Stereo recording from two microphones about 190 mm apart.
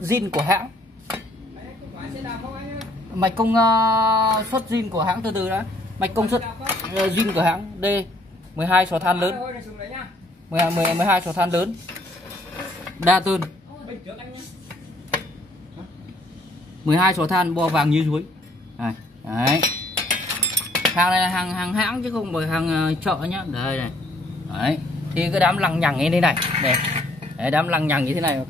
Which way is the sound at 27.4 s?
10° right (ahead or behind).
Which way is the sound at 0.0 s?
15° right (ahead or behind).